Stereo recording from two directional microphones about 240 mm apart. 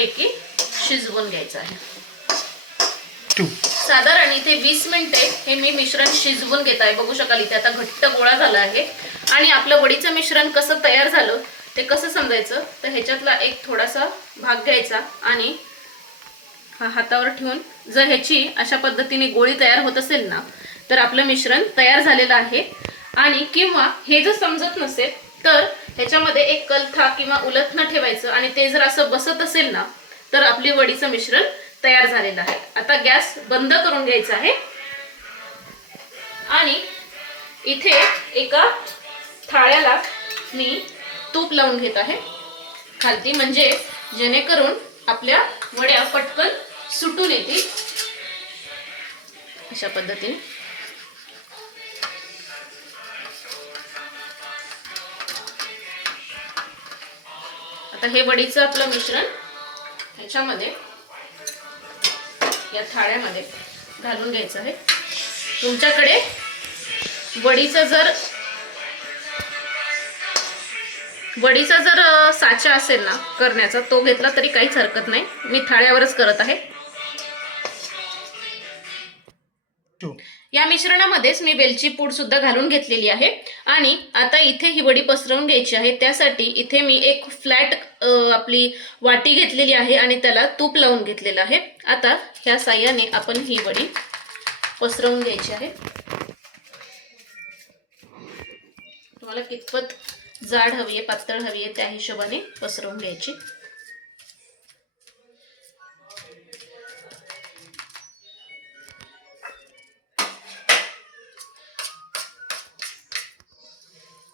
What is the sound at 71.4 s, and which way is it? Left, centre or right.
A woman's voice, left.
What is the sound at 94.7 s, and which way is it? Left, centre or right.
Speech, left.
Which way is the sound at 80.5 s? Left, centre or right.
Left.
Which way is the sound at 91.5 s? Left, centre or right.
Left.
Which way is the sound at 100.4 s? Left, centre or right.
Left.